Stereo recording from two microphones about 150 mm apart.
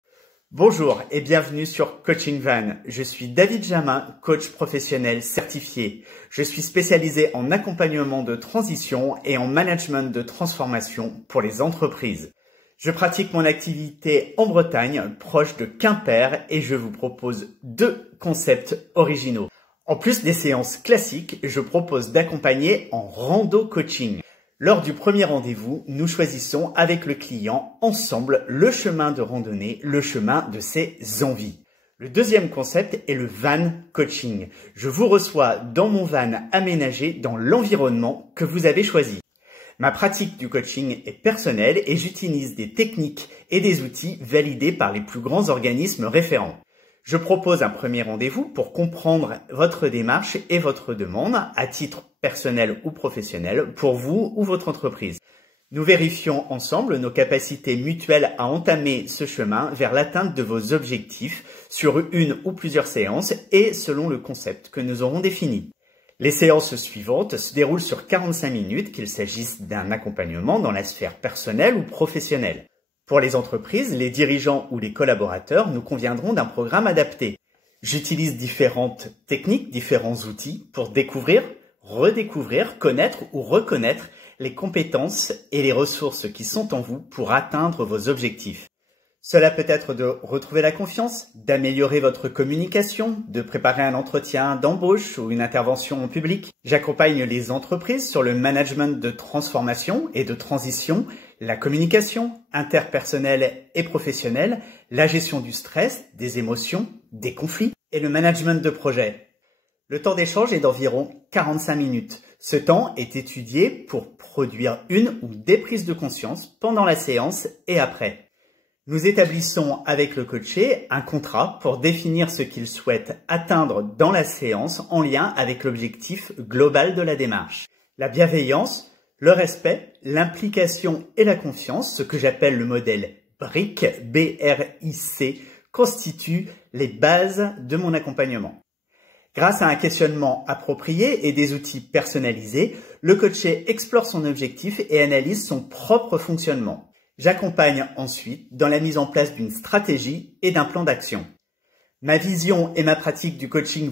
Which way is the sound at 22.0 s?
15° right (ahead or behind).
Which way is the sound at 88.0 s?
15° right (ahead or behind).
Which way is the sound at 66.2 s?
15° right (ahead or behind).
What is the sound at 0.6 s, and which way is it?
Speech, 15° right (ahead or behind).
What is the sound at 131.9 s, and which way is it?
Speech, 20° right (ahead or behind).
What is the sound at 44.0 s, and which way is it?
Speech, 15° right (ahead or behind).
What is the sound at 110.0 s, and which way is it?
Speech, 15° right (ahead or behind).